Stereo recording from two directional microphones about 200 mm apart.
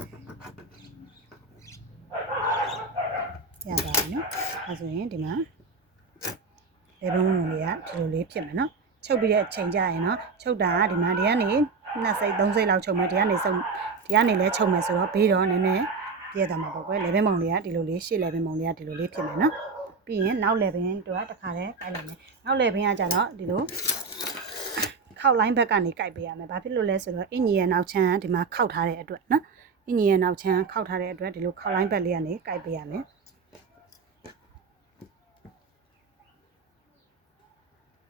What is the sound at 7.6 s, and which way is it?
Speech, 55° right (ahead or behind).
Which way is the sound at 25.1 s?
60° right (ahead or behind).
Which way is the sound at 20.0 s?
55° right (ahead or behind).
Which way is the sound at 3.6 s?
50° right (ahead or behind).